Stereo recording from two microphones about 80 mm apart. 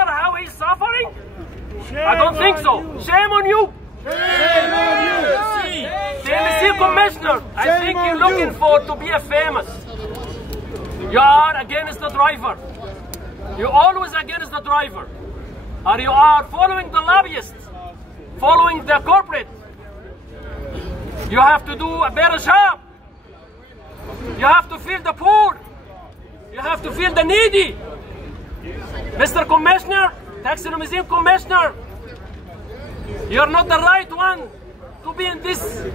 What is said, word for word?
How he's suffering? Shame I don't think so. You. Shame on you. Shame on you. The M C commissioner, I Shame think you're looking you. for to be a famous. You are against the driver. You're always against the driver. Or you are following the lobbyists, following the corporate. You have to do a better job. You have to feel the poor. You have to feel the needy. Mister Commissioner, Taxi Limousine Commissioner, you're not the right one to be in this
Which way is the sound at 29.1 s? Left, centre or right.
Centre.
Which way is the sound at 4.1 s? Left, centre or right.
Centre.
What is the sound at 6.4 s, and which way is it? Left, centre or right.
A man's voice, centre.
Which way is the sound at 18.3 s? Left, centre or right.
Centre.